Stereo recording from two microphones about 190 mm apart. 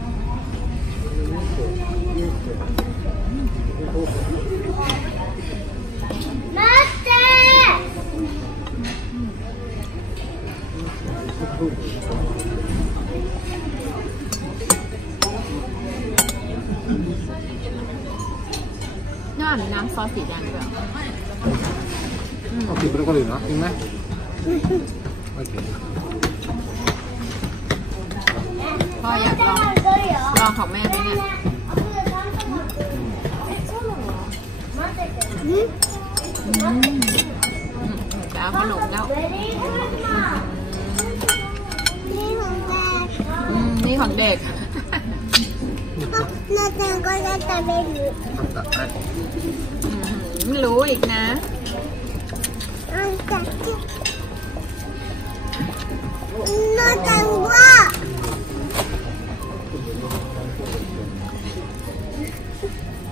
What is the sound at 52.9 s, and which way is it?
A child's voice, 10° left (ahead or behind).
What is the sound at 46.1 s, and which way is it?
A child's voice, 15° left (ahead or behind).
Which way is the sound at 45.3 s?
Centre (ahead or behind).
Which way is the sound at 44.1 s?
20° right (ahead or behind).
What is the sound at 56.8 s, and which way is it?
A child's voice, 15° left (ahead or behind).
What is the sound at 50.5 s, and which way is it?
Speech, 20° right (ahead or behind).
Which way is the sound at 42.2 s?
20° left (ahead or behind).